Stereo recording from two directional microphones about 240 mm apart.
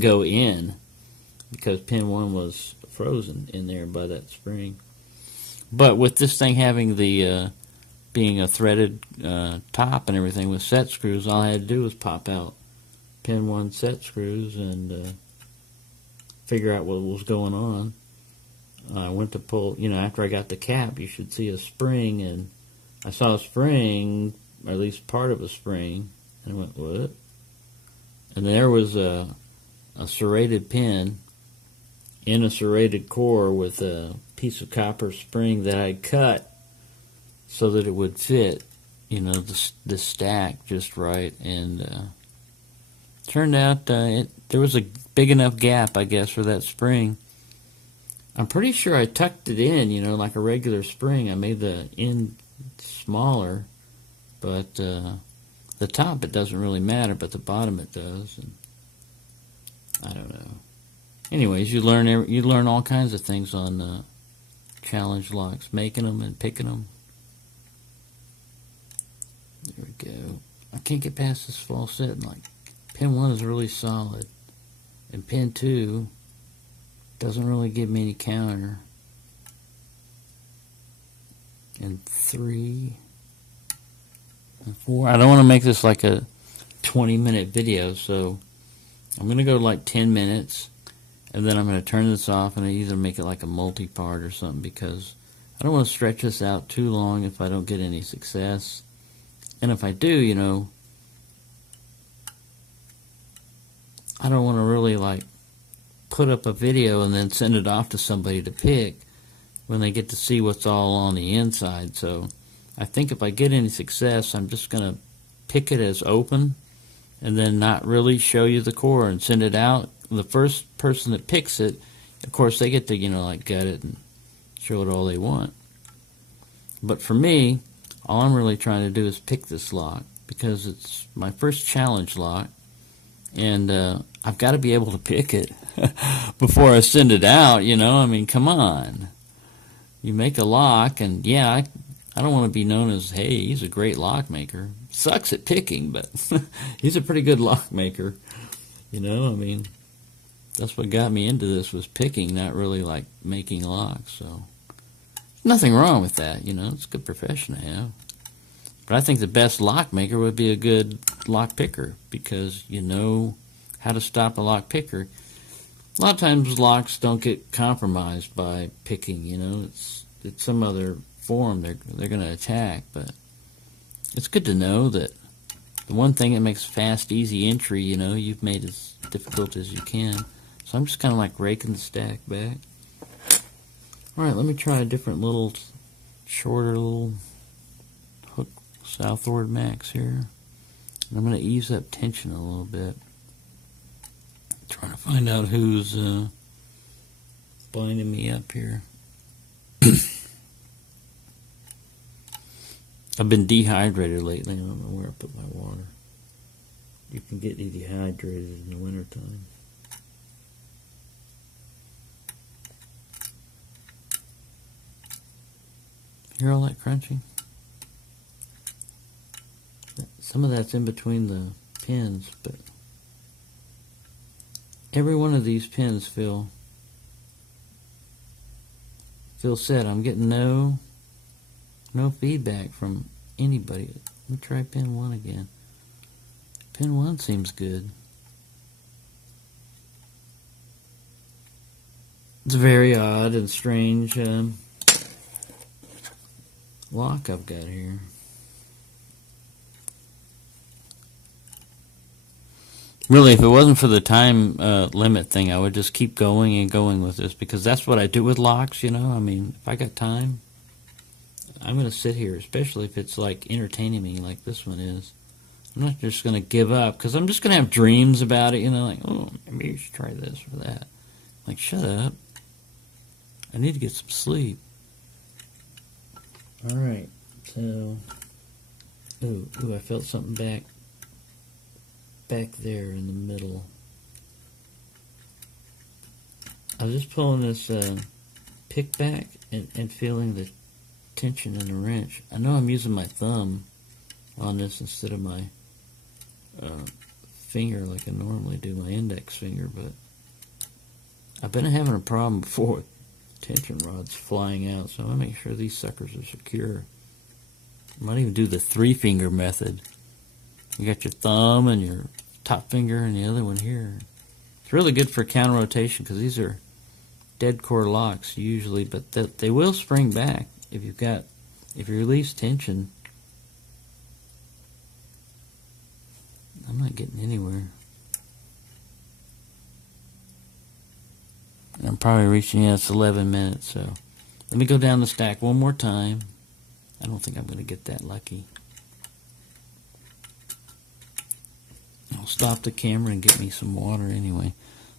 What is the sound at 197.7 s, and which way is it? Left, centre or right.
Speech, left.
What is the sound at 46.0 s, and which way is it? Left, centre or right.
Speech, left.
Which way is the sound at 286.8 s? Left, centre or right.
Left.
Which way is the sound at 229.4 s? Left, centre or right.
Left.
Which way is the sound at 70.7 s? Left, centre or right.
Left.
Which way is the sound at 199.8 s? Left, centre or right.
Left.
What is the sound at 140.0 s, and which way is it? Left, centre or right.
Speech, left.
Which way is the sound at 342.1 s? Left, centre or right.
Left.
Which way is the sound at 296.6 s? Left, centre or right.
Left.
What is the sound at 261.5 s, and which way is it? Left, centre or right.
Speech, left.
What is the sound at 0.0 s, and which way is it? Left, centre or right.
Speech, left.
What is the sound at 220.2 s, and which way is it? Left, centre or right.
Speech, left.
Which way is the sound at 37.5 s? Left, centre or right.
Left.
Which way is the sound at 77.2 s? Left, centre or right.
Left.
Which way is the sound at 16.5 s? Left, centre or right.
Left.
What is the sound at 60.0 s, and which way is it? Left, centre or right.
Speech, left.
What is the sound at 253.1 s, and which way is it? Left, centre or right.
Speech, left.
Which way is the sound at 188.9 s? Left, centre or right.
Left.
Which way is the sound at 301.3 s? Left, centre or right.
Left.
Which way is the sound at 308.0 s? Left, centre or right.
Left.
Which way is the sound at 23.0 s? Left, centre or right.
Left.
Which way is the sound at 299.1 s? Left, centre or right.
Left.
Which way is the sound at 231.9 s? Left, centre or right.
Left.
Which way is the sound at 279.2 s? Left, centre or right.
Left.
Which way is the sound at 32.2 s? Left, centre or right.
Left.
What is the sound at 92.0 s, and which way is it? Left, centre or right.
Speech, left.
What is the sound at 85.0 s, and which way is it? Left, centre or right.
Speech, left.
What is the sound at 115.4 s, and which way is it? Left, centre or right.
Speech, left.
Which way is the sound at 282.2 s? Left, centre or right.
Left.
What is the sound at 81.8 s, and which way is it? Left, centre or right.
Speech, left.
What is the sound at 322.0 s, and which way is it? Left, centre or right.
Speech, left.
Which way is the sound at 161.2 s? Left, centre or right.
Left.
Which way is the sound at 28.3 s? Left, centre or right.
Left.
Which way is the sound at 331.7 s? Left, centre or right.
Left.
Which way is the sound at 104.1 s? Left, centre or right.
Left.